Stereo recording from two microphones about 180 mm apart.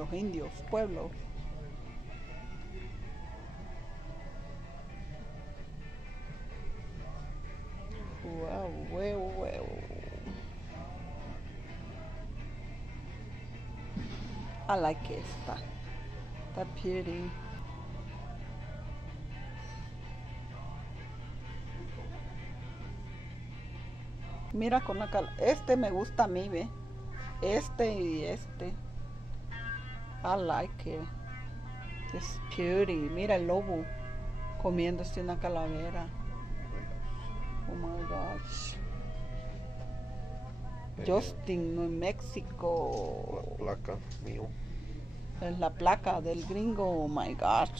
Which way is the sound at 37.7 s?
20° right (ahead or behind).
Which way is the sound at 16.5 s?
5° left (ahead or behind).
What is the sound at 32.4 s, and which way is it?
A woman's voice, centre (ahead or behind).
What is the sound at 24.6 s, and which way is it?
A woman's voice, centre (ahead or behind).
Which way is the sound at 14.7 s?
5° left (ahead or behind).